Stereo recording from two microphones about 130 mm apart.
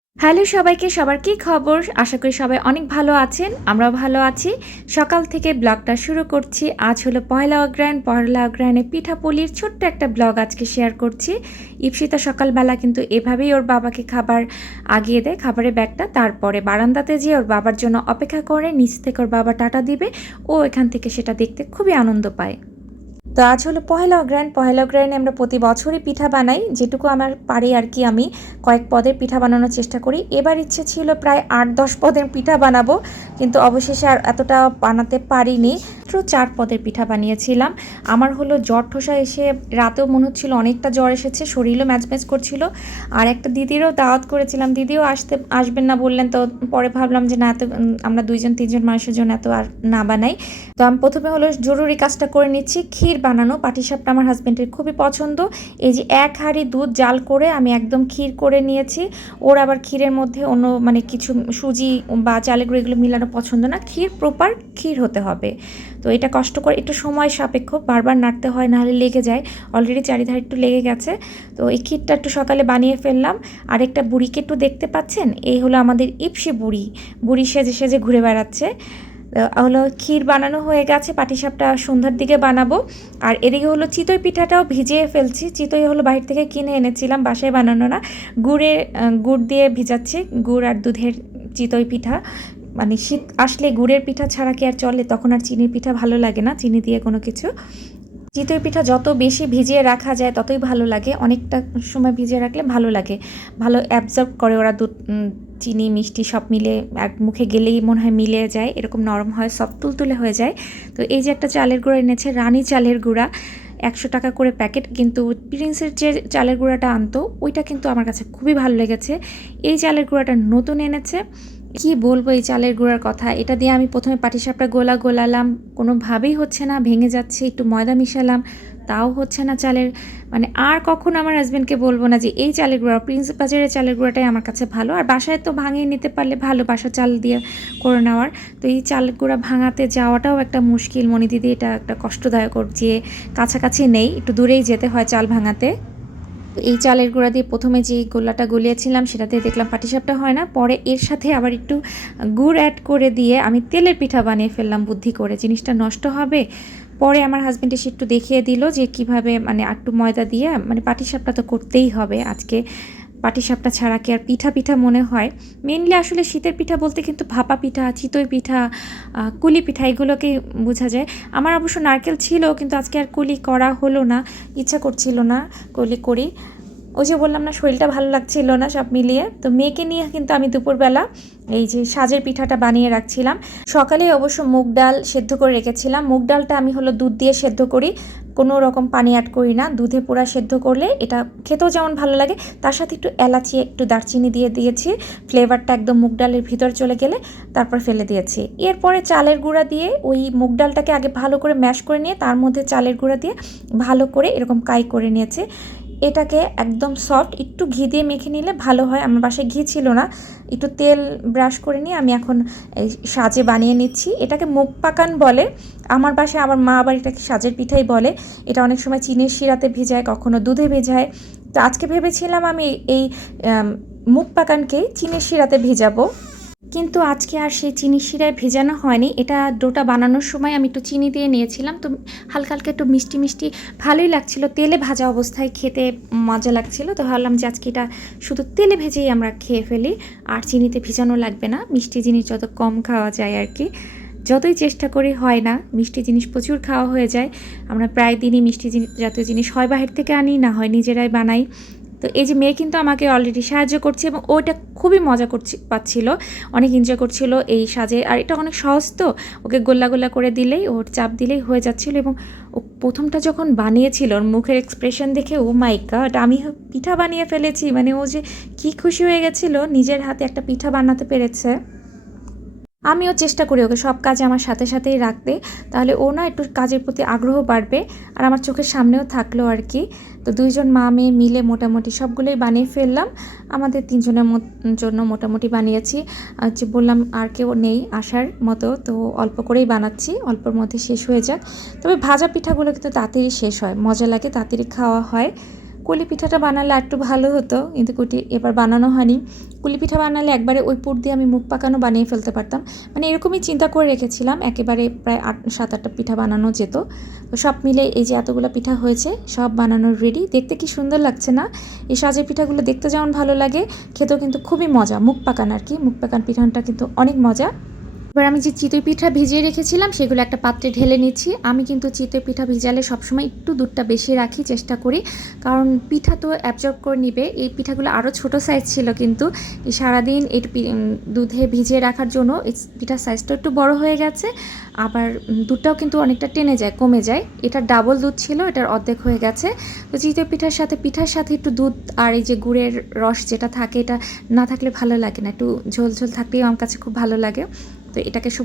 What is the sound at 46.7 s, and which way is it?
A woman's voice, 15° right (ahead or behind).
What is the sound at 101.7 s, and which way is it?
A woman's voice, 15° right (ahead or behind).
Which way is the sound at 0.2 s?
10° right (ahead or behind).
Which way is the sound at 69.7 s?
15° right (ahead or behind).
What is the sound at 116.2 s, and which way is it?
A woman's voice, 10° right (ahead or behind).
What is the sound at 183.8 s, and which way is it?
A woman's voice, 25° right (ahead or behind).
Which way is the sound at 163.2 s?
15° right (ahead or behind).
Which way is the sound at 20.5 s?
10° right (ahead or behind).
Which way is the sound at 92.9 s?
20° right (ahead or behind).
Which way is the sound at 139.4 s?
15° right (ahead or behind).